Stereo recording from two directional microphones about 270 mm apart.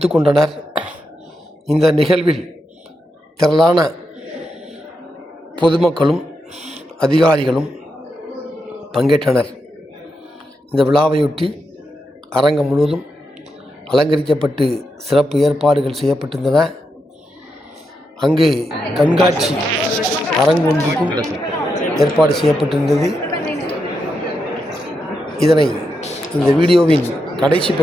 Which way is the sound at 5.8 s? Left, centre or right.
Centre.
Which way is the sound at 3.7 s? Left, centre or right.
Centre.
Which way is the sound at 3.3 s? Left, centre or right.
Centre.